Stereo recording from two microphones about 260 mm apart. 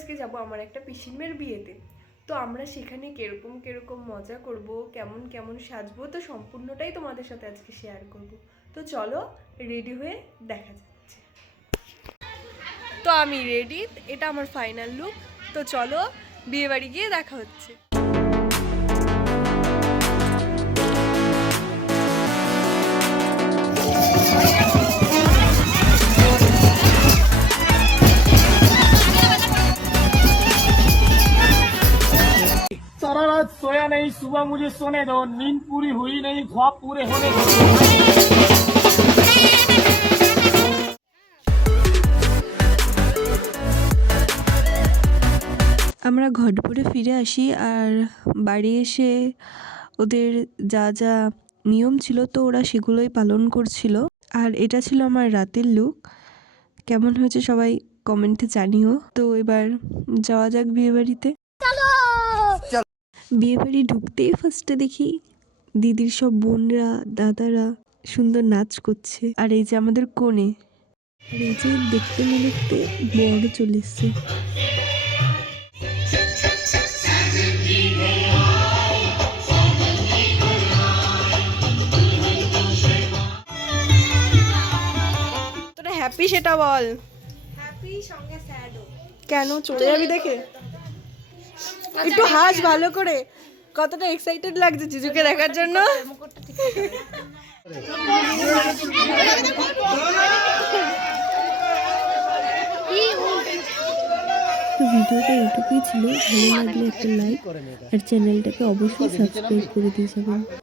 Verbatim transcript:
আজকে যাব আমার একটা পিসির মেয়ের বিয়েতে। তো আমরা সেখানে কিরকম কিরকম মজা করব, কেমন কেমন সাজবো, তো সম্পূর্ণটাই তোমাদের সাথে আজকে শেয়ার করব। তো চলো রেডি হয়ে দেখা যাচ্ছে। তো আমি রেডি, এটা আমার ফাইনাল লুক। তো চলো বিয়ে বাড়ি গিয়ে দেখা হচ্ছে। सारा रात सोया नहीं, सुबह मुझे सोने दो, नींद पूरी हुई नहीं, ख्वाब पूरे होने दो। আমরা ঘটপুরে ফিরে আসি আর বাড়ি এসে ওদের যা যা নিয়ম ছিল তো ওরা সেগুলোই পালন করছিল। আর এটা ছিল আমার রাতের লুক। কেমন হয়েছে সবাই কমেন্টে জানিও। তো এবার যাওয়া যাক বিয়ে বাড়িতে। বিয়ে বাড়ি ঢুকতেই ফার্স্টে দেখি দিদির সব বোনরা দাদারা সুন্দর নাচ করছে। আর এই যে আমাদের কোণে, আর এই যে দেখতে না দেখতে বড় চলে এসছে। তোরা হ্যাপি সেটা বল। হ্যাপি সঙ্গে স্যাডও। কেন চলে যাবি দেখে? একটু হাস ভালো করে। কতটা এক্সাইটেড লাগছে জিজুকে দেখার জন্য। ভিডিওটা এইটুকুই ছিল। ভালো লাগলে একটা লাইক আর চ্যানেলটাকে অবশ্যই সাবস্ক্রাইব করে দিয়ে যাবেন।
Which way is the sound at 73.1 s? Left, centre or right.
Right.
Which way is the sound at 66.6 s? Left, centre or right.
Right.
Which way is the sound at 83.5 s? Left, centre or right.
Centre.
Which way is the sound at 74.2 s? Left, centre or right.
Left.